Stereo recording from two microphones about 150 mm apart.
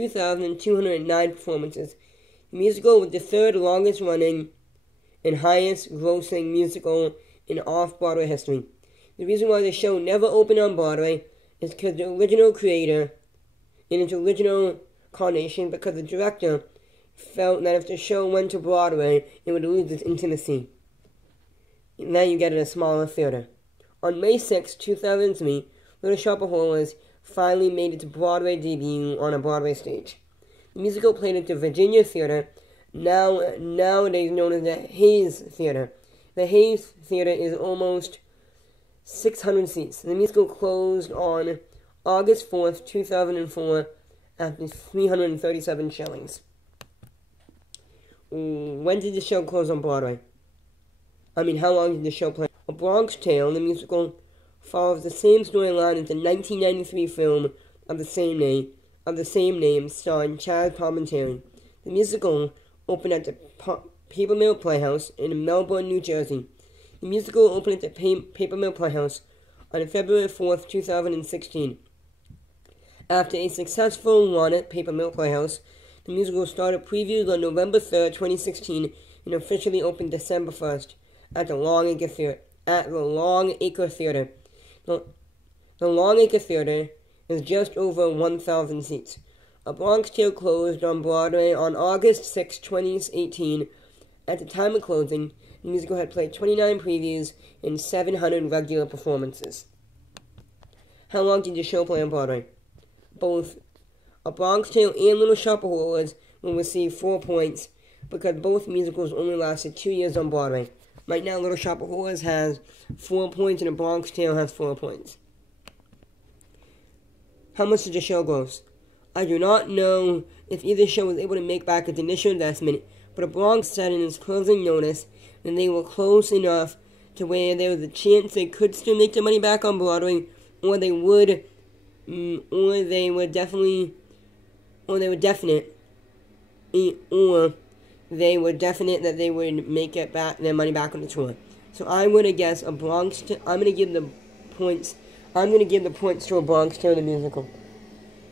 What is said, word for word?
two thousand two hundred nine performances. The musical was the third longest running and highest grossing musical in off-Broadway history. The reason why the show never opened on Broadway is because the original creator, in its original incarnation, because the director felt that if the show went to Broadway, it would lose its intimacy. And then you get it a smaller theater. On May sixth, two thousand three, Little Shop of Horrors finally made its Broadway debut on a Broadway stage. The musical played at the Virginia Theater, now nowadays known as the Hayes Theater. The Hayes Theater is almost six hundred seats. The musical closed on August fourth, two thousand four, after three hundred thirty-seven showings. When did the show close on Broadway? I mean, how long did the show play? A Bronx Tale, the musical, follows the same storyline as the nineteen ninety-three film of the same name, of the same name, starring Chaz Palminteri. The musical opened at the pa Paper Mill Playhouse in Melbourne, New Jersey. The musical opened at the pa Paper Mill Playhouse on February fourth, two thousand sixteen. After a successful run at Paper Mill Playhouse, the musical started previews on November third, twenty sixteen, and officially opened December first at the Longacre Theater. At the Longacre Theater. The, the Longacre Theater is just over one thousand seats. A Bronx Tale closed on Broadway on August sixth, twenty eighteen. At the time of closing, the musical had played twenty-nine previews and seven hundred regular performances. How long did the show play on Broadway? Both A Bronx Tale and Little Shop of Horrors will receive four points because both musicals only lasted two years on Broadway. Right now, Little Shop of Horrors has four points and A Bronx Tale has four points. How much did the show gross? I do not know if either show was able to make back its initial investment, but A Bronx said in its closing notice that they were close enough to where there was a chance they could still make their money back on Broadway, or they would, mm, or they were definitely, or they were definite, or they were definite that they would make it back, their money back on the tour. So I'm gonna guess a Bronx. I'm gonna give the points. I'm gonna give the points to A Bronx Tale the musical.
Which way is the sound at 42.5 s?
25° left (ahead or behind).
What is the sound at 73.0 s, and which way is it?
Speech, 40° left (ahead or behind).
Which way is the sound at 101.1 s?
40° left (ahead or behind).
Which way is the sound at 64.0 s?
45° left (ahead or behind).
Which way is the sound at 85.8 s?
35° left (ahead or behind).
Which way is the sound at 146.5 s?
20° left (ahead or behind).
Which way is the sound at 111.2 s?
50° left (ahead or behind).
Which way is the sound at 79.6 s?
40° left (ahead or behind).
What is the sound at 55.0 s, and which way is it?
Speech, 40° left (ahead or behind).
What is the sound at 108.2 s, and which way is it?
Speech, 40° left (ahead or behind).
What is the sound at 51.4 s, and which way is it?
Speech, 45° left (ahead or behind).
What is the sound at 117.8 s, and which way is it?
Speech, 45° left (ahead or behind).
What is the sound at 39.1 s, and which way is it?
Speech, 25° left (ahead or behind).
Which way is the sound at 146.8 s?
10° left (ahead or behind).